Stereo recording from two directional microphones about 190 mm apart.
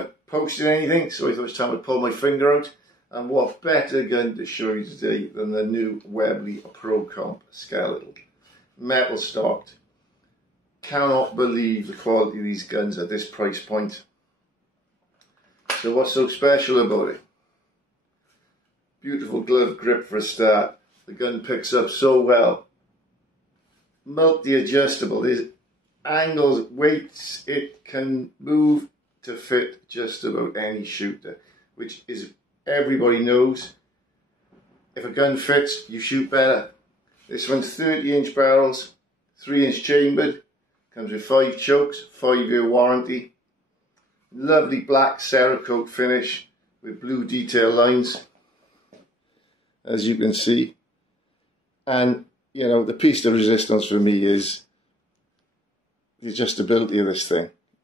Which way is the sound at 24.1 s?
15° left (ahead or behind).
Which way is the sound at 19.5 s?
20° left (ahead or behind).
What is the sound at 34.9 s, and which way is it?
Speech, 25° left (ahead or behind).